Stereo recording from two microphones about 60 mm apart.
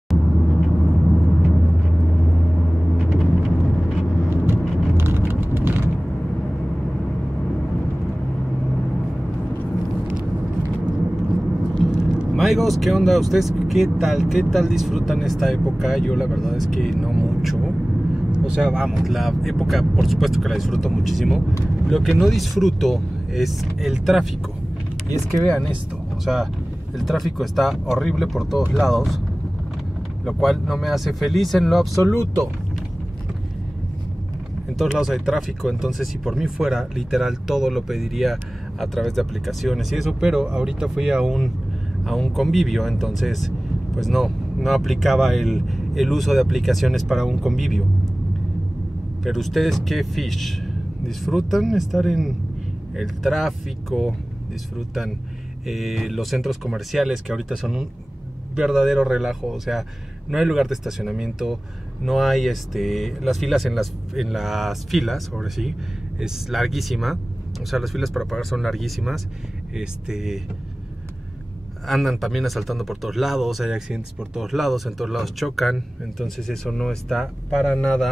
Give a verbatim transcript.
Amigos, ¿qué onda? ¿Ustedes qué tal? ¿Qué tal disfrutan esta época? Yo la verdad es que no mucho. O sea, vamos, la época por supuesto que la disfruto muchísimo. Lo que no disfruto es el tráfico. Y es que vean esto. O sea, el tráfico está horrible por todos lados, lo cual no me hace feliz en lo absoluto. En todos lados hay tráfico, entonces si por mí fuera, literal, todo lo pediría a través de aplicaciones y eso. Pero ahorita fui a un... a un convivio, entonces pues no, no aplicaba el, el uso de aplicaciones para un convivio. Pero ustedes, ¿qué fish? ¿Disfrutan estar en el tráfico? ¿Disfrutan eh, los centros comerciales que ahorita son un verdadero relajo? O sea, no hay lugar de estacionamiento, no hay este las filas en las, en las filas, ahora sí, es larguísima. O sea, las filas para pagar son larguísimas. Este... Andan también asaltando por todos lados, hay accidentes por todos lados, en todos lados chocan, entonces eso no está para nada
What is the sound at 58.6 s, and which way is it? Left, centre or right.
Speech, centre.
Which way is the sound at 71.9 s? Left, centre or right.
Centre.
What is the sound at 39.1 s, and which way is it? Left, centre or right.
Speech, centre.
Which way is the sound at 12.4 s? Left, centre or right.
Centre.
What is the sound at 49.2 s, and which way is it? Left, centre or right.
Speech, centre.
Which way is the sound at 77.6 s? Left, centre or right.
Centre.